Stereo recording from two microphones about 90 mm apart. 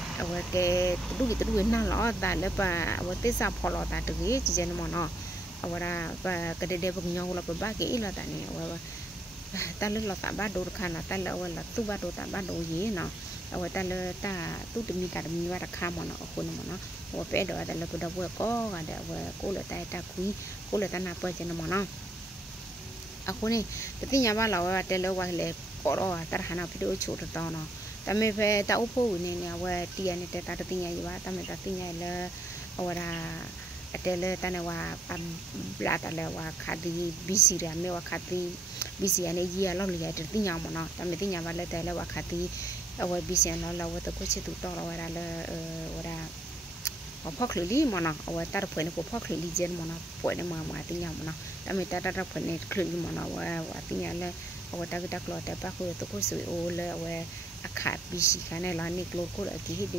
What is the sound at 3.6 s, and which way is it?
Speech, 20° left (ahead or behind).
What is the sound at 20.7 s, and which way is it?
Speech, 25° left (ahead or behind).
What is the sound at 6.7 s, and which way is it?
Speech, 30° left (ahead or behind).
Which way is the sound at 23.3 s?
35° left (ahead or behind).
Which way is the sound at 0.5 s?
35° left (ahead or behind).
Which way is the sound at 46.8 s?
40° left (ahead or behind).